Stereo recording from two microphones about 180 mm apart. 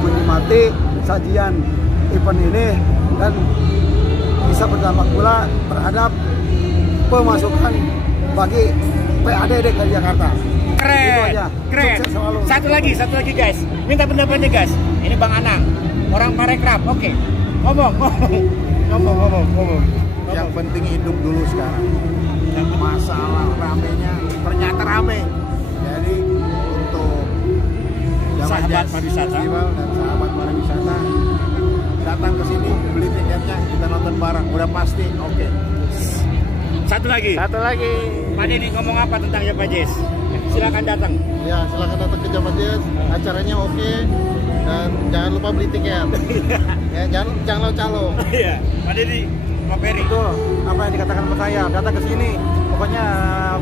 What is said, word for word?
menikmati sajian event ini dan bisa berdampak pula terhadap pemasukan bagi P A D D ke Jakarta. Keren, keren. Satu lagi, satu lagi guys. Minta pendapatnya guys. Ini Bang Anang, orang Parekraf. Oke, ngomong, ngomong, ngomong, ngomong, ngomong. Yang penting hidup dulu sekarang. Masalah ramenya ternyata rame. Jadi untuk sahabat pariwisata dan sahabat pariwisata datang ke sini, beli tiketnya, kita nonton bareng. Udah pasti oke. Okay. Satu lagi. Satu lagi. Pak Deddy ngomong apa tentang Java Jazz? Silakan datang. Ya, silakan datang ke Java Jazz. Acaranya oke okay. Dan jangan lupa beli tiket. Ya, jangan calo-calo. Iya. Pak Deddy, Pak Ferry. Betul. Apa yang dikatakan sama saya, datang ke sini. Pokoknya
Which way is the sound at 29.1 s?
45° left (ahead or behind).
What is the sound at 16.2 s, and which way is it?
Speech, 35° left (ahead or behind).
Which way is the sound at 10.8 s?
70° left (ahead or behind).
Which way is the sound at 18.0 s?
35° left (ahead or behind).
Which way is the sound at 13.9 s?
40° left (ahead or behind).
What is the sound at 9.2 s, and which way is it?
Speech, 20° left (ahead or behind).